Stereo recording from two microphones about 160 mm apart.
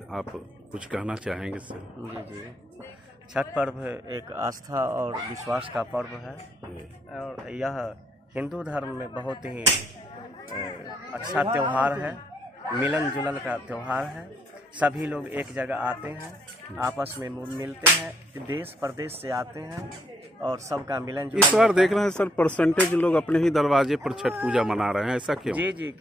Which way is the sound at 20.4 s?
20° right (ahead or behind).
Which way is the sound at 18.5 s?
15° right (ahead or behind).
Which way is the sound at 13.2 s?
10° right (ahead or behind).